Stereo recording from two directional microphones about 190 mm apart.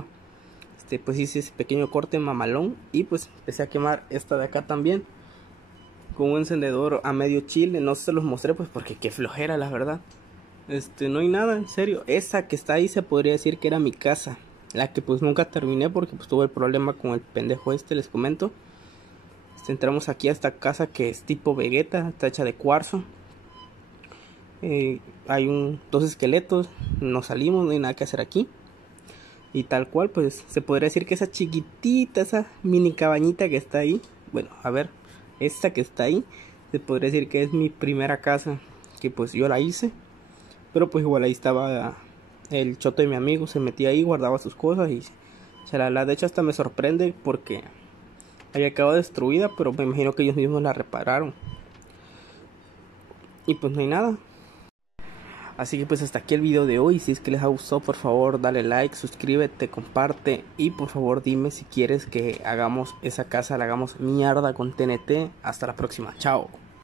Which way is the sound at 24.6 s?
15° right (ahead or behind).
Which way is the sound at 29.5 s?
15° right (ahead or behind).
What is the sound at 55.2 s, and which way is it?
Speech, 20° right (ahead or behind).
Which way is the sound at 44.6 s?
15° right (ahead or behind).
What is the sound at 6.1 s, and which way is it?
Speech, 5° right (ahead or behind).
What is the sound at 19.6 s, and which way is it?
Speech, 15° right (ahead or behind).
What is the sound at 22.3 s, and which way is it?
Speech, 15° right (ahead or behind).